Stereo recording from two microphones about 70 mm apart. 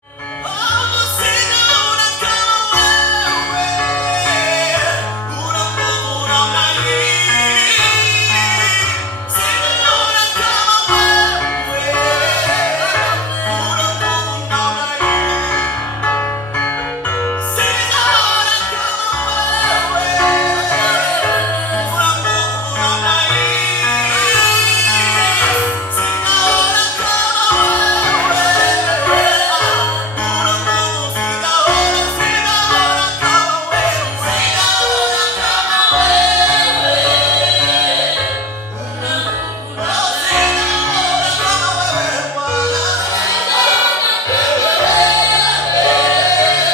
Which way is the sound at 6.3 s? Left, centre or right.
Left.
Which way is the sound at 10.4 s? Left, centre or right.
Left.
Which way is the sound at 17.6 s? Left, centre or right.
Left.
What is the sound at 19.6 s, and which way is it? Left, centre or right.
Music, left.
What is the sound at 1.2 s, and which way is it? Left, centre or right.
Music, left.